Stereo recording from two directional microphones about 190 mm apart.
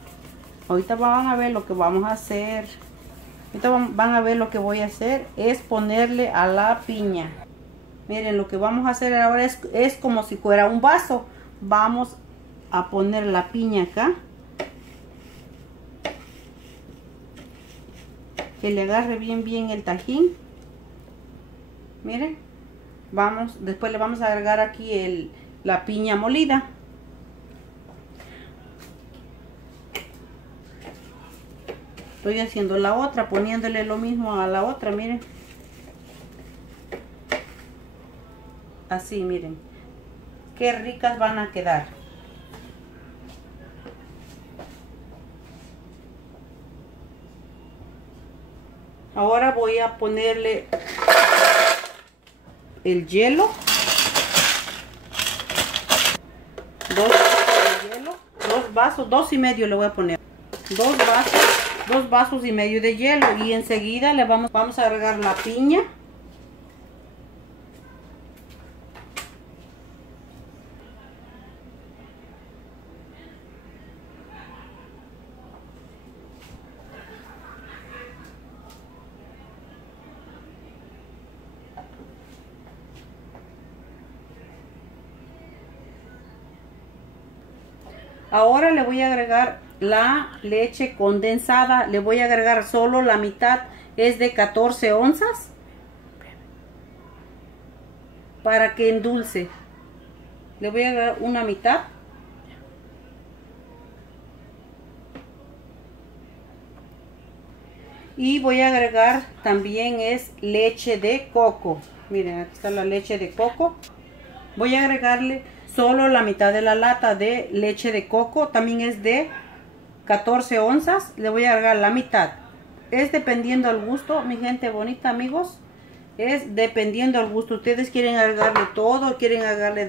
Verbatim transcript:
Ahorita van a ver lo que vamos a hacer. Ahorita van a ver lo que voy a hacer. Es ponerle a la piña. Miren, lo que vamos a hacer ahora es, es como si fuera un vaso. Vamos a poner la piña acá. Que le agarre bien bien el tajín. Miren. Vamos, después le vamos a agregar aquí el, la piña molida. Estoy haciendo la otra, poniéndole lo mismo a la otra, miren. Así, miren. Qué ricas van a quedar. Ahora voy a ponerle el hielo. Dos vasos de hielo. Dos vasos, dos y medio le voy a poner. Dos vasos. Dos vasos y medio de hielo y enseguida le vamos, vamos a agregar la piña. Ahora le voy a agregar la leche condensada. Le voy a agregar solo la mitad, es de catorce onzas, para que endulce. Le voy a agregar una mitad. Y voy a agregar también es leche de coco. Miren, aquí está la leche de coco. Voy a agregarle solo la mitad de la lata de leche de coco. También es de catorce onzas. Le voy a agregar la mitad. Es dependiendo al gusto, mi gente bonita, amigos. Es dependiendo al gusto. Ustedes quieren agregarle todo, quieren agregarle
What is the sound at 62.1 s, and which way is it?
A woman's voice, 50° left (ahead or behind).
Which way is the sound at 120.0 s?
35° left (ahead or behind).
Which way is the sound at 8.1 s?
20° right (ahead or behind).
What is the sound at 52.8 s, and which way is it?
Speech, 40° left (ahead or behind).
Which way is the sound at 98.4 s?
45° left (ahead or behind).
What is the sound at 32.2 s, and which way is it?
Speech, 20° right (ahead or behind).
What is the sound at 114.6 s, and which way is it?
A man's voice, 35° left (ahead or behind).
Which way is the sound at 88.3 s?
45° left (ahead or behind).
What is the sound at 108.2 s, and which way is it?
Speech, 45° left (ahead or behind).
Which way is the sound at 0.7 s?
25° right (ahead or behind).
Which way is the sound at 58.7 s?
45° left (ahead or behind).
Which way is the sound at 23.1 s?
15° right (ahead or behind).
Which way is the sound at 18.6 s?
20° right (ahead or behind).